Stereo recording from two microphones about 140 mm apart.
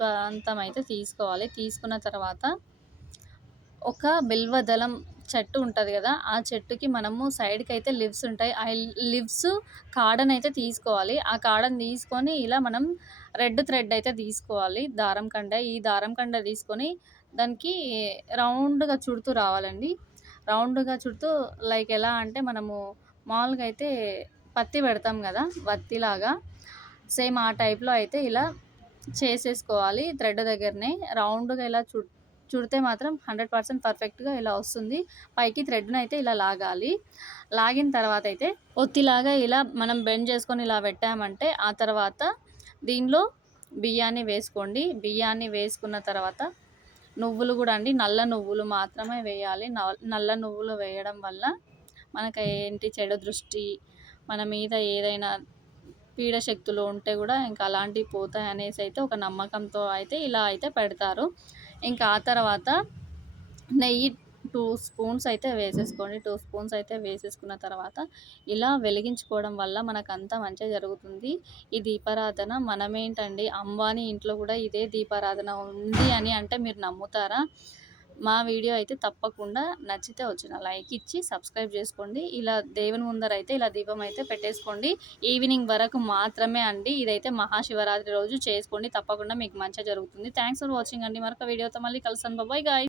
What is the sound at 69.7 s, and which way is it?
A woman's voice, 30° right (ahead or behind).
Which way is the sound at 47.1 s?
20° right (ahead or behind).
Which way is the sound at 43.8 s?
25° right (ahead or behind).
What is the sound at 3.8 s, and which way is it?
A woman's voice, 25° right (ahead or behind).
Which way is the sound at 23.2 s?
20° right (ahead or behind).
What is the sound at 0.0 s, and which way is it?
A woman's voice, 30° right (ahead or behind).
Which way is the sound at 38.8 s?
50° right (ahead or behind).